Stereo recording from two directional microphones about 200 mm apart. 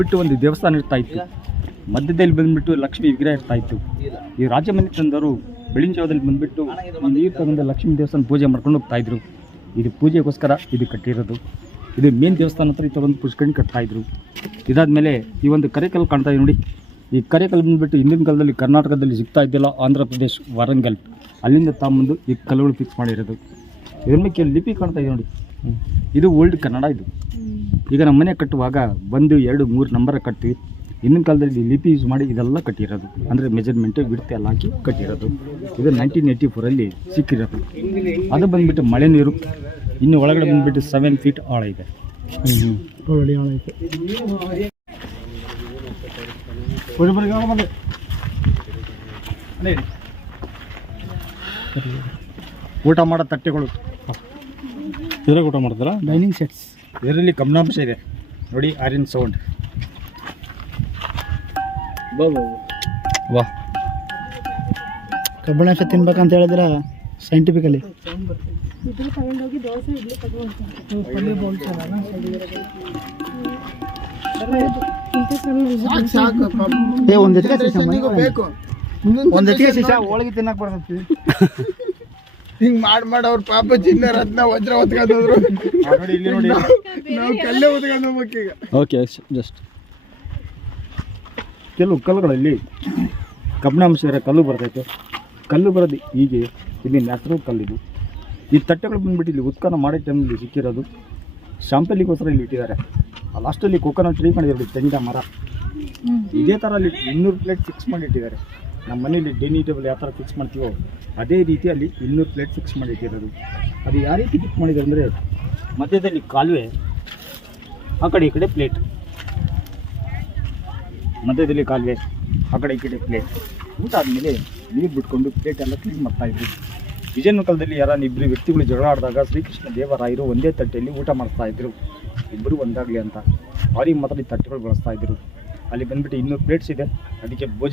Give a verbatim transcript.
ಬಿಟ್ಟು ಒಂದು ದೇವಸ್ಥಾನ ಇರ್ತಾ ಇತ್ತು. ಮಧ್ಯದಲ್ಲಿ ಬಂದುಬಿಟ್ಟು ಲಕ್ಷ್ಮಿ ವಿಗ್ರಹ ಇರ್ತಾ ಇತ್ತು. ಈ ರಾಜಮನೆ ತಂದರು ಬೆಳಿಗ್ಗೆ ಜಾವದಲ್ಲಿ ಬಂದುಬಿಟ್ಟು ನೀರು ತಗೊಂಡು ಲಕ್ಷ್ಮೀ ದೇವಸ್ಥಾನ ಪೂಜೆ ಮಾಡ್ಕೊಂಡು ಹೋಗ್ತಾಯಿದ್ರು. ಇದು ಪೂಜೆಗೋಸ್ಕರ ಇದು ಕಟ್ಟಿರೋದು. ಇದು ಮೇನ್ ದೇವಸ್ಥಾನ ಹತ್ರ ಈ ತಗೊಂಡು ಪುಷ್ಕರಣಿ ಕಟ್ತಾಯಿದ್ರು. ಇದಾದಮೇಲೆ ಈ ಒಂದು ಕರೆಕಲ್ಲು ಕಾಣ್ತಾ ಇದೆ ನೋಡಿ. ಈ ಕರೆಕಲ್ಲು ಬಂದುಬಿಟ್ಟು ಹಿಂದಿನ ಕಾಲದಲ್ಲಿ ಕರ್ನಾಟಕದಲ್ಲಿ ಸಿಗ್ತಾ ಇದ್ದಿಲ್ಲ, ಆಂಧ್ರ ಪ್ರದೇಶ್ ವಾರಂಗಲ್ ಅಲ್ಲಿಂದ ತಾಂಬಂದು ಈ ಕಲ್ಲುಗಳು ಫಿಕ್ಸ್ ಮಾಡಿರೋದು. ಇದ್ರ ಮೇಲೆ ಲಿಪಿ ಕಾಣ್ತಾ ಇದೆ ನೋಡಿ. ಇದು ಓಲ್ಡ್ ಕನ್ನಡ. ಇದು ಈಗ ನಮ್ಮ ಮನೆ ಕಟ್ಟುವಾಗ ಒಂದು ಎರಡು ಮೂರು ನಂಬರ್ ಕಟ್ತೀವಿ. ಹಿಂದಿನ ಕಾಲದಲ್ಲಿ ಲಿಪಿ ಯೂಸ್ ಮಾಡಿ ಇದೆಲ್ಲ ಕಟ್ಟಿರೋದು, ಅಂದರೆ ಮೆಜರ್ಮೆಂಟು ಬಿಡ್ತೆ ಎಲ್ಲ ಹಾಕಿ ಕಟ್ಟಿರೋದು. ಇದು ನೈನ್ಟೀನ್ ಏಯ್ಟಿ ಫೋರಲ್ಲಿ ಸಿಕ್ಕಿರೋದು. ಅದು ಬಂದುಬಿಟ್ಟು ಮಳೆ ನೀರು. ಇನ್ನು ಒಳಗಡೆ ಬಂದುಬಿಟ್ಟು ಸೆವೆನ್ ಫೀಟ್ ಆಳ ಇದೆ. ಊಟ ಮಾಡೋ ತಟ್ಟೆಗಳು ಇದ್ರಾಗ ಊಟ ಮಾಡ್ತಾರ. ಡೈನಿಂಗ್ ಸೆಟ್ಸ್ ಇದರಲ್ಲಿ ಗಮನಾಂಶ ಇದೆ ನೋಡಿ. ಆರಿನ್ ಸೌಂಡ್ ವಾ ಕಬ್ಬಿಣಾಂಶ ತಿನ್ಬೇಕಂತ ಹೇಳಿದ್ರೆ ಸೈಂಟಿಫಿಕಲಿ ಒಂದೆತ್ತಿಗೆ ಶಿಶಾ ಹೋಳಿಗೆ ತಿನ್ನಕ್ ಬರ್ತೈತಿ. ಹಿಂಗ್ ಮಾಡಿ ಮಾಡಿ ಅವ್ರ ಪಾಪ ಚಿನ್ನ ರತ್ನ ವಜ್ರ ಹೊತ್ಕೊಂಡ್ರು. ನಾವು ಕಲ್ಲೇ ಹೊತ್ಕೊಂಡು ಹೋಗ್ಬೇಕೀಗ. ಓಕೆ ಜಸ್ಟ್ ಕೆಲವು ಕಲ್ಲುಗಳಲ್ಲಿ ಕಬ್ಬಿಣಾಂಶ ಇರೋ ಕಲ್ಲು ಬರ್ತೈತೆ. ಕಲ್ಲು ಬರೋದು ಹೀಗೆ. ಇಲ್ಲಿ ನ್ಯಾಚುರಲ್ ಕಲ್ಲಿದು. ಈ ತಟ್ಟೆಗಳು ಬಂದುಬಿಟ್ಟು ಇಲ್ಲಿ ಉತ್ಖನನ ಮಾಡೋ ಟೈಮಲ್ಲಿ ಸಿಕ್ಕಿರೋದು. ಶಾಂಪಲಿಗೋಸ್ಕರ ಇಲ್ಲಿ ಇಟ್ಟಿದ್ದಾರೆ. ಲಾಸ್ಟಲ್ಲಿ ಕೊಕೊನಟ್ ಟ್ರೀ ಮಾಡಿದ್ದಾರೆ, ತೆಂಗಿನ ಮರ. ಇದೇ ಥರ ಅಲ್ಲಿ ಇನ್ನೂರು ಪ್ಲೇಟ್ ಫಿಕ್ಸ್ ಮಾಡಿ ಇಟ್ಟಿದ್ದಾರೆ. ನಮ್ಮ ಮನೇಲಿ ಡೈನಿಂಗ್ ಟೇಬಲ್ ಯಾವ ಥರ ಫಿಕ್ಸ್ ಮಾಡ್ತೀವೋ ಅದೇ ರೀತಿ ಅಲ್ಲಿ ಇನ್ನೂರು ಪ್ಲೇಟ್ ಫಿಕ್ಸ್ ಮಾಡಿ ಇಟ್ಟಿರೋದು. ಅದು ಯಾವ ರೀತಿ ಫಿಕ್ಸ್ ಮಾಡಿದ್ದಾರೆ ಅಂದರೆ ಮಧ್ಯದಲ್ಲಿ ಕಾಲುವೆ, ಆ ಕಡೆ ಈ ಕಡೆ ಪ್ಲೇಟ್, ಮಧ್ಯದಲ್ಲಿ ಕಾಲುವೆ, ಆ ಕಡೆ ಈ ಕಡೆ ಪ್ಲೇಟ್. ಊಟ ಆದಮೇಲೆ ನೀರು ಬಿಟ್ಕೊಂಡು ಪ್ಲೇಟ್ ಎಲ್ಲ ಕ್ಲೀನ್ ಮಾಡ್ತಾಯಿದ್ರು. ವಿಜಯನ ಕಾಲದಲ್ಲಿ ಯಾರನ್ನ ಇಬ್ಬರು ವ್ಯಕ್ತಿಗಳು ಜಗಳ ಆಡಿದಾಗ ಶ್ರೀಕೃಷ್ಣ ದೇವರಾಯರು ಒಂದೇ ತಟ್ಟೆಯಲ್ಲಿ ಊಟ ಮಾಡಿಸ್ತಾಯಿದ್ರು, ಇಬ್ಬರು ಒಂದಾಗಲಿ ಅಂತ. ಅವ್ರಿಗೆ ಮಾತ್ರ ಈ ತಟ್ಟೆಗಳು ಬಳಸ್ತಾಯಿದ್ರು. ಅಲ್ಲಿ ಬಂದುಬಿಟ್ಟು ಇನ್ನೂರು ಪ್ಲೇಟ್ಸ್ ಇದೆ. ಅದಕ್ಕೆ ಭೋಜನ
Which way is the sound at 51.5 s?
20° right (ahead or behind).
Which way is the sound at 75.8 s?
30° right (ahead or behind).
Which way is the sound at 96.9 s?
10° right (ahead or behind).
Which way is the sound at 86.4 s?
55° left (ahead or behind).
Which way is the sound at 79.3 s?
55° right (ahead or behind).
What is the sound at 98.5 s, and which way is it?
A man's voice, 10° right (ahead or behind).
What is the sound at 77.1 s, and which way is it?
Speech, 20° left (ahead or behind).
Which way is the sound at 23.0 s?
5° right (ahead or behind).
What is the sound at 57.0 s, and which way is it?
Speech, 50° right (ahead or behind).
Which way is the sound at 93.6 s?
10° right (ahead or behind).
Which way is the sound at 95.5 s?
10° right (ahead or behind).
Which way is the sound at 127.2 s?
Centre (ahead or behind).